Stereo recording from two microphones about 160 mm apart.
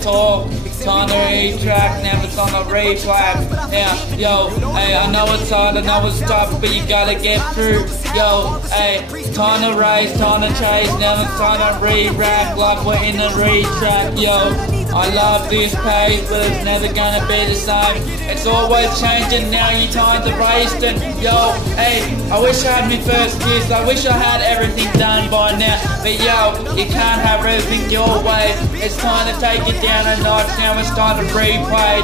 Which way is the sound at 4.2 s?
30° right (ahead or behind).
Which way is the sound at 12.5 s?
40° right (ahead or behind).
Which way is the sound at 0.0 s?
25° right (ahead or behind).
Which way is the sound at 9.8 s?
30° right (ahead or behind).